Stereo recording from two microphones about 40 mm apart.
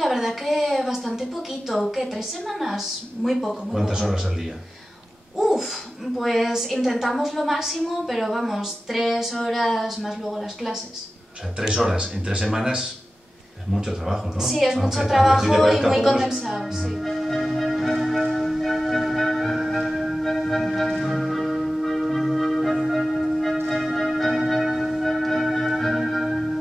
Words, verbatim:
La verdad que bastante poquito, ¿qué? ¿Tres semanas? Muy poco, muy ¿Cuántas poco. horas al día? Uf, pues intentamos lo máximo, pero vamos, tres horas más luego las clases. O sea, tres horas en tres semanas es mucho trabajo, ¿no? Sí, es Aunque mucho trabajo y muy condensado, es... sí.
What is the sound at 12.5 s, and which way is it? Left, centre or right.
Speech, centre.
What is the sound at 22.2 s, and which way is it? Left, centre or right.
Music, centre.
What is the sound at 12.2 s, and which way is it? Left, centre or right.
Speech, right.